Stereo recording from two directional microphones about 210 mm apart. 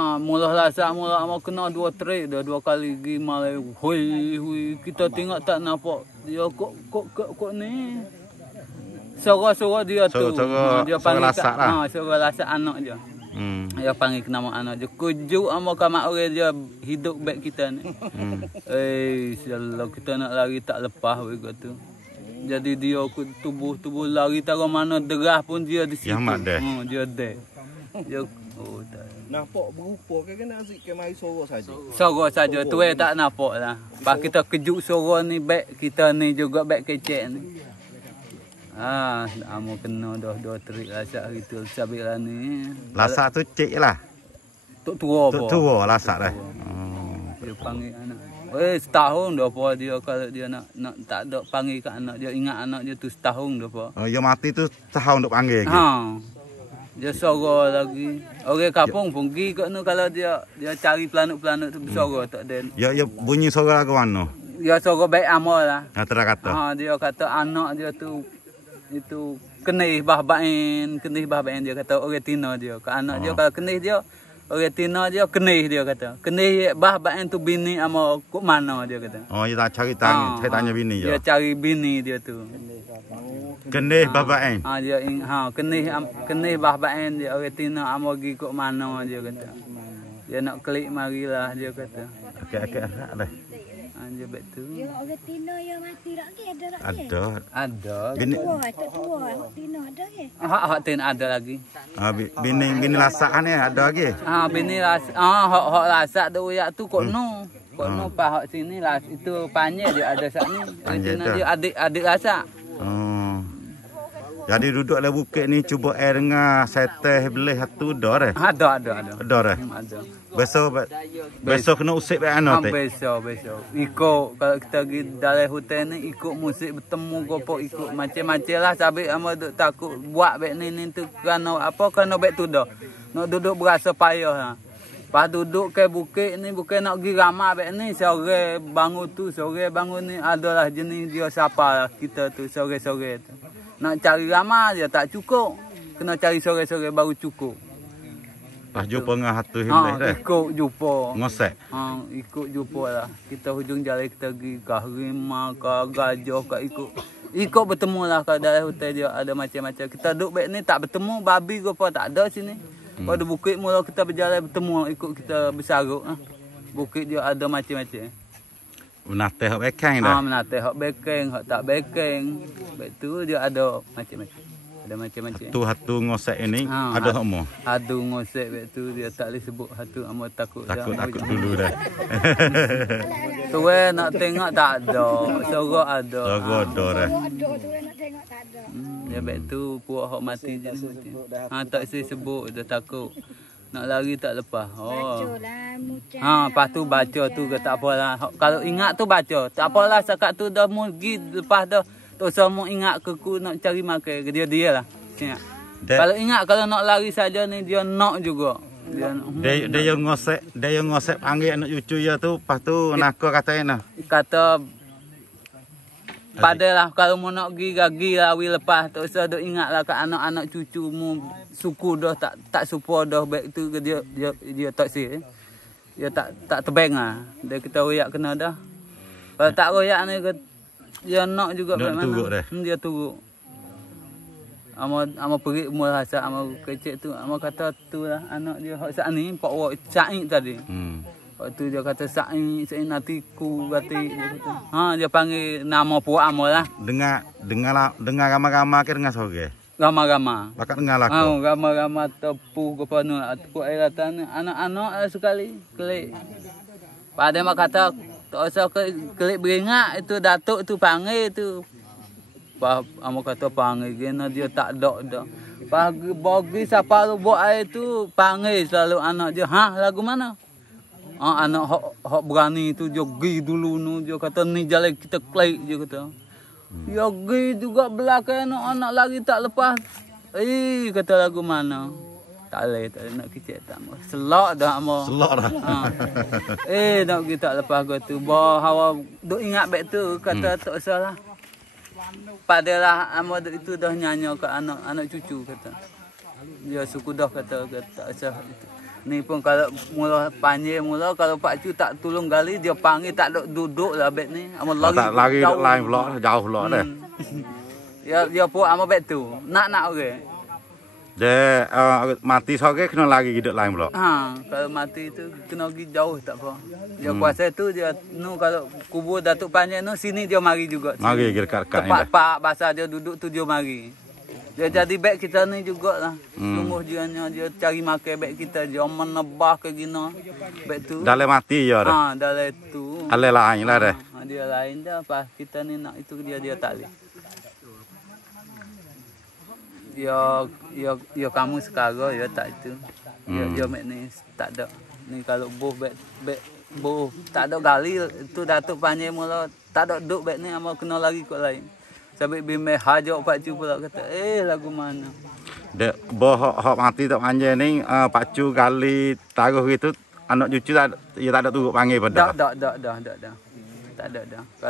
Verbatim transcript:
Mula lah sah mula mau kena dua tray dah dua kali pergi malai hui hui kita tengok tak nampak dia kok kok kok, kok ni suara-suara dia tu suara, dia panggil lasak lah. Ha suara lasak anak dia. Hmm. Dia panggil nama anak dia kujuk ama kamak orang dia hidup baik kita ni. Hmm. Eh kalau kita nak lari tak lepas begitu. Jadi dia tubuh-tubuh lari taruh mana derah pun dia di situ. Hmm, dia ada. Dia oh tak. Nampak berupa ke kena asyik ke mari sorok saja. Sorok saja tu eh tak nampak lah. Pas kita kejut sorok ni baik kita ni juga baik kecek ni. Ah, amo kena dah dua trik lasak gitu sabik lah ni. Lasak tu cek lah. Tok tua apa? Tok tua lasak dah. Oh. Dia panggil anak. Eh setahun dah apa dia kalau dia nak nak tak ada panggil kat anak dia ingat anak dia tu setahun dah apa. Oh, dia mati tu setahun duk panggil ke? Ha. Dia sorok lagi. Orang kampung pun pergi kat nu kalau dia dia cari planet-planet tu bersorok hmm. tak ada. Ya ya bunyi sorok lagu mana? Dia sorok baik amal lah. Ha terang kata. Ha dia kata anak dia tu itu kenih bahbain, kenih bahbain dia kata orang Tina dia. Ke anak oh. dia kalau kenih dia orang Tina dia kenih dia kata. Kenih bahbain tu bini ama kok mana dia kata. Oh dia tak cari tanya, ha, saya tanya bini dia. Dia cari bini dia tu. Kenih bahbain. Ha dia ha kenih kenih bahbain dia orang Tina ama gi kok mana dia kata. Dia nak klik marilah dia kata. Okey-okey dah. Dia betul. Ya orang Tina yang mati dak ke ada dak ke? Ada. Ada. Bini tua, tak tua, hak Tina ada ke? Hak hak Tina ada lagi. Ah bini bini lasak ni ada lagi. Ah bini lasak. Ah hak hak lasak tu yak tu kok no. Kok no pas hak sini lah itu panjang dia ada sat ni. Tina dia adik-adik lasak. Oh. Jadi duduk dalam bukit ni cuba air dengan seteh belih satu dah dah. Ada ada ada. Ada dah. Ada. Besok besok kena usik baik ana teh. Besok besok. Ikut kalau kita pergi dalam hutan ni ikut musik bertemu kopok ikut macam-macam lah sabik ama duk takut buat baik ni ni tu kerana apa kerana baik tu dah. Nak duduk berasa payah lah. Pas duduk ke bukit ni bukan nak pergi ramai baik ni sore bangun tu sore bangun ni adalah jenis dia siapa lah kita tu sore-sore tu. Nak cari ramai dia tak cukup. Kena cari sore-sore baru cukup. Pas jumpa dengan hatu hilang dah. Ikut jumpa. Ngosek. Ha, ikut jumpa lah. Kita hujung jalan kita pergi ke harimau, ke gajah, ke ikut. Ikut bertemu lah kalau dalam hutan dia ada macam-macam. Kita duduk baik ni tak bertemu, babi ke apa tak ada sini. Hmm. Pada bukit mula kita berjalan bertemu ikut kita bersaruk. Ha. Bukit dia ada macam-macam. Menatih hak bekeng dah. Ha, menatih hak bekeng, hak tak bekeng. Betul dia ada macam-macam. Ada macam-macam. Hatu-hatu ngosek ini ha, ada semua. Hatu ngosek betul dia tak boleh sebut hatu ama takut. Takut dah, takut dulu dah. Tu nak tengok tak ada. Sorok ada. Sorok ada dah. Hmm, sebab tu puak hok mati je mati. Ha tak sebut dah takut. Nak lari tak lepas. Oh. Ha lepas tu baca tu ke tak apalah. Kalau ingat tu baca. Tak apalah sekat tu dah mu pergi lepas dah. Tak usah mu ingat ke ku nak cari makan dia dia lah. Ingat. Kalau ingat kalau nak lari saja ni dia nak juga. Dia dia, dia yang ngosek, dia yang ngosek panggil anak cucu dia tu, lepas tu nak katanya nah. Kata padalah kalau mau nak pergi gagi lawi lepas tak usah duk ingatlah ke anak-anak cucumu suku dah tak tak supo dah baik tu dia dia dia tak sih. Dia tak tak tebeng ah. Dia kita royak kena dah. Kalau tak royak ni ke dia nak juga baik mana. Hmm, dia turut. Ama ama pergi umur rasa ama kecil tu ama kata tu lah anak dia hak sak ni pak wak Said tadi. Hmm. Waktu dia kata Said, Said natiku batik dia kata. Ha dia panggil nama puak ama lah. Dengar dengar dengar ramai-ramai ke dengar sore. Ramai-ramai. Bakat dengar lah. Ha ramai-ramai tepuh ke panu aku air ratan anak-anak lah sekali kelik. Pada mak kata tak usah kelik beringat itu datuk tu panggil tu. Pak ama kata panggil kena dia tak dak dah. Pagi bagi siapa lu buat air tu panggil selalu anak dia. Ha lagu mana? Ah, anak hok hok berani tu jogi dulu nu dia kata ni jalan kita klik dia kata. Hmm. Jogi juga belakang anak-anak lagi tak lepas. Eh kata lagu mana? Tak leh tak nak kecek tak mau. Selak dah mau. Selak dah. Ha. Eh nak kita tak lepas kau tu. Bah hawa duk ingat baik tu kata hmm. tak usahlah. Padalah amo itu dah nyanyi ke anak anak cucu kata. Dia suku dah kata tak usah itu. Ni pun kalau mula panjang mula kalau pak cu tak tolong gali dia panggil tak duduk duduk lah bet ni. Amo lari. Tak lari duk lain pula jauh pula dah. Ya dia puak amo bet tu. Nak-nak okey. Dia uh, mati sore kena lari hidup lain pula. Ha, kalau mati tu kena pergi jauh tak apa. Dia hmm. kuasa tu dia nu kalau kubur Datuk Panjang nu sini dia mari juga. Mari dekat-dekat ni. Tempat pak basah dia duduk tu dia mari. Dia jadi baik kita ni jugalah. Hmm. Sungguh jianya dia cari makan baik kita dia menebah ke gina. Baik tu. Dalam mati je dah. Ha, dalam tu. Dalam lain lah dah. Ha, dia lain dah pas kita ni nak itu dia dia tak boleh. Dia dia dia kamu sekarang ya tak itu. Dia hmm. dia mek ni tak ada. Ni kalau boh baik baik boh tak ada gali tu Datuk Panjang mula tak ada duk baik ni ama kena lagi kot lain. Sampai bimai hajak pak cu pula kata eh lagu mana. Dek boh hok mati tak panjang ni uh, pak cu gali taruh gitu anak cucu tak dia tak ada turut panggil pada. Tak tak tak dah dah dah. Tak ada dah.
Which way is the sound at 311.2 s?
5° right (ahead or behind).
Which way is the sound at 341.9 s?
10° left (ahead or behind).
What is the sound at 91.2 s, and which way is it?
A man's voice, 10° left (ahead or behind).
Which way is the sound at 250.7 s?
15° left (ahead or behind).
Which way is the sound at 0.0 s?
10° left (ahead or behind).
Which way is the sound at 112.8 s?
10° left (ahead or behind).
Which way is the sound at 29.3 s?
40° left (ahead or behind).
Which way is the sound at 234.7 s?
10° left (ahead or behind).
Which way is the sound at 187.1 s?
45° left (ahead or behind).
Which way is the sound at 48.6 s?
10° left (ahead or behind).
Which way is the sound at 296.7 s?
20° left (ahead or behind).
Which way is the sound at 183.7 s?
10° left (ahead or behind).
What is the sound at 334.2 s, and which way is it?
Speech, 20° left (ahead or behind).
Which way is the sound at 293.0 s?
15° left (ahead or behind).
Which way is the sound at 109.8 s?
30° right (ahead or behind).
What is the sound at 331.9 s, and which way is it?
A man's voice, 15° left (ahead or behind).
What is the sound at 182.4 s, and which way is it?
A man's voice, 10° left (ahead or behind).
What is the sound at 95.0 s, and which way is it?
Speech, 40° left (ahead or behind).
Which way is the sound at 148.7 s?
Centre (ahead or behind).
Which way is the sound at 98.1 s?
15° left (ahead or behind).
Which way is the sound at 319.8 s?
5° left (ahead or behind).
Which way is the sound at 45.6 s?
10° left (ahead or behind).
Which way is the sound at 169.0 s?
Centre (ahead or behind).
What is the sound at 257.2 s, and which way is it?
A man's voice, 5° right (ahead or behind).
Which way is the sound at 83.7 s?
5° left (ahead or behind).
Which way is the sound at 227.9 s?
10° left (ahead or behind).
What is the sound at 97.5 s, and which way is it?
A man's voice, 5° left (ahead or behind).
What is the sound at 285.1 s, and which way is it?
Speech, 20° left (ahead or behind).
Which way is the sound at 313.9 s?
15° left (ahead or behind).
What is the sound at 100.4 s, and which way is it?
A man's voice, centre (ahead or behind).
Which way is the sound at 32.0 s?
Centre (ahead or behind).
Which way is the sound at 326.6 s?
15° left (ahead or behind).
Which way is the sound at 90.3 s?
10° left (ahead or behind).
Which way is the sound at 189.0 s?
10° left (ahead or behind).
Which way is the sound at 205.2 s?
10° left (ahead or behind).